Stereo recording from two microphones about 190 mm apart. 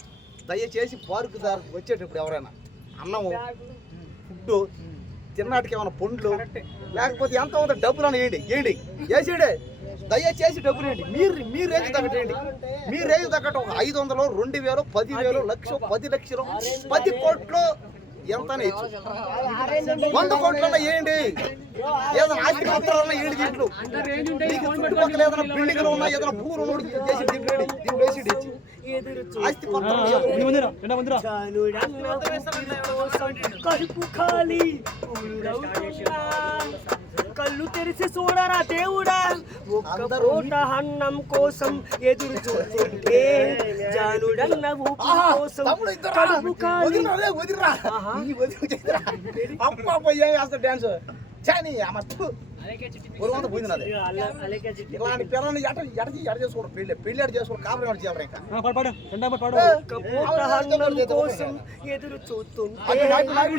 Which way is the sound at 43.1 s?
Centre (ahead or behind).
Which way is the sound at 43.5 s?
15° right (ahead or behind).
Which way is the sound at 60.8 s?
30° right (ahead or behind).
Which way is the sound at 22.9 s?
Centre (ahead or behind).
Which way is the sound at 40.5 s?
5° left (ahead or behind).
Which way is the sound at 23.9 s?
60° left (ahead or behind).